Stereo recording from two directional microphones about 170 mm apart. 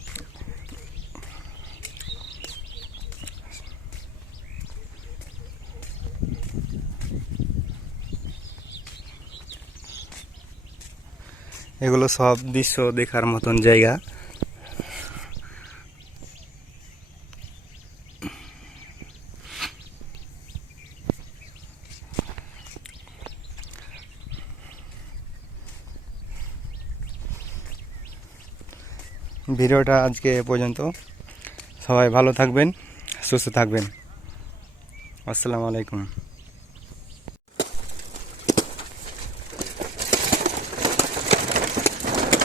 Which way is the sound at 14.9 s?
5° right (ahead or behind).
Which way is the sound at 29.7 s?
10° left (ahead or behind).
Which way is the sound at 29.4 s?
25° left (ahead or behind).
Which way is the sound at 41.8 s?
40° right (ahead or behind).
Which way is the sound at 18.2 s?
5° left (ahead or behind).